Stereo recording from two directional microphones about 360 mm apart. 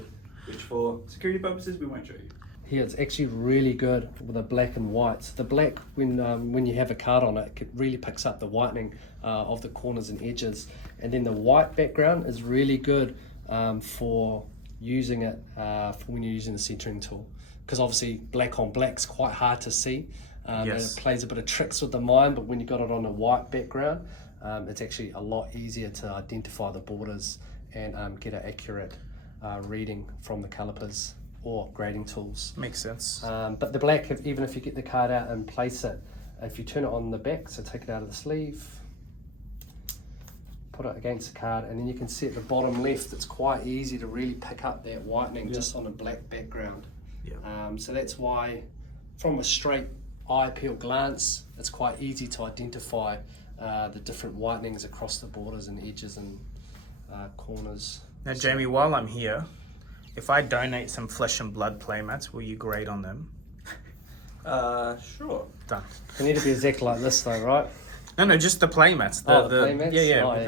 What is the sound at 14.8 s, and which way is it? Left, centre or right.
Speech, centre.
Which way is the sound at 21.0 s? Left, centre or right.
Centre.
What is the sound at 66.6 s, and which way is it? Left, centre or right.
Speech, centre.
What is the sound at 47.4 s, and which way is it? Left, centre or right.
Speech, centre.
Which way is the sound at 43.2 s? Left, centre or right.
Centre.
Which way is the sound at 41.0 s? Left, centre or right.
Centre.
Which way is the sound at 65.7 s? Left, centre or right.
Centre.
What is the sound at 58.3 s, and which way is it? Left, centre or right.
Speech, centre.